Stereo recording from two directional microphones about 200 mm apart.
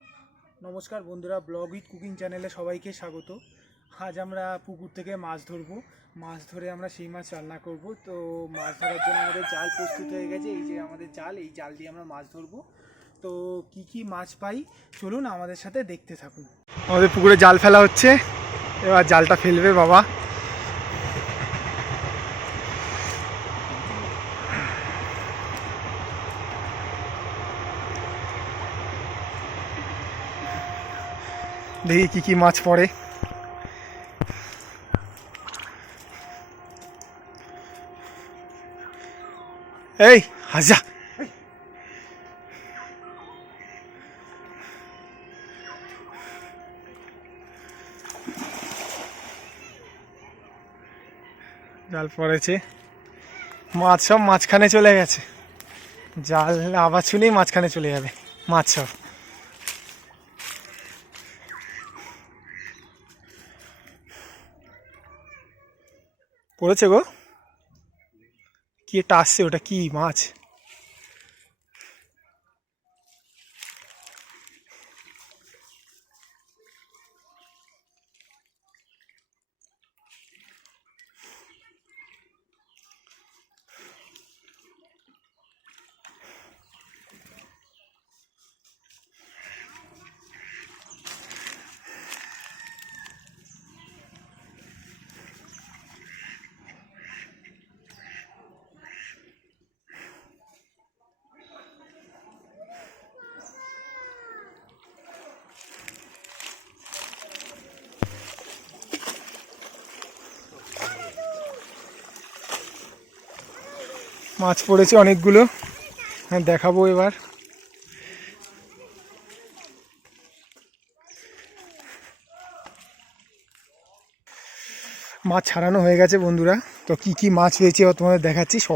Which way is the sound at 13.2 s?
Centre (ahead or behind).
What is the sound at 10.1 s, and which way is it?
Speech, centre (ahead or behind).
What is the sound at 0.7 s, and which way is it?
Speech, centre (ahead or behind).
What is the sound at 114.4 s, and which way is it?
Speech, centre (ahead or behind).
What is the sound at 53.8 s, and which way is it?
Speech, 10° left (ahead or behind).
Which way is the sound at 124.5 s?
5° left (ahead or behind).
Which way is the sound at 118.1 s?
5° left (ahead or behind).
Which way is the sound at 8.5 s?
25° right (ahead or behind).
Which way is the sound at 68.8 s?
5° left (ahead or behind).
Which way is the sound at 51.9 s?
5° left (ahead or behind).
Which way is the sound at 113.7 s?
15° left (ahead or behind).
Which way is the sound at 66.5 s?
10° left (ahead or behind).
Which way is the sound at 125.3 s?
5° left (ahead or behind).